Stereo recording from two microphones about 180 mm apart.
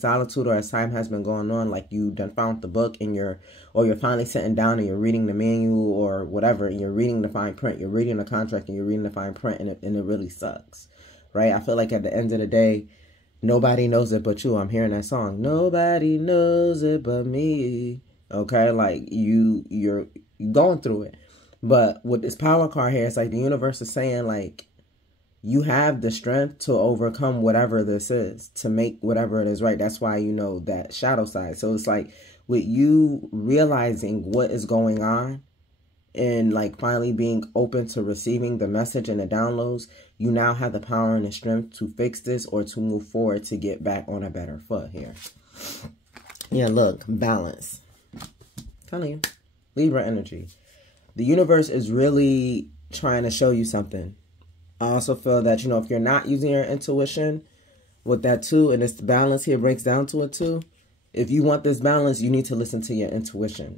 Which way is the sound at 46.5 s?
45° left (ahead or behind).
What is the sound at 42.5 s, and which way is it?
Speech, 30° left (ahead or behind).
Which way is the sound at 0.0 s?
35° left (ahead or behind).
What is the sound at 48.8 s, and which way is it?
Speech, 35° left (ahead or behind).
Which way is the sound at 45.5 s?
35° left (ahead or behind).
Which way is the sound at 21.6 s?
35° left (ahead or behind).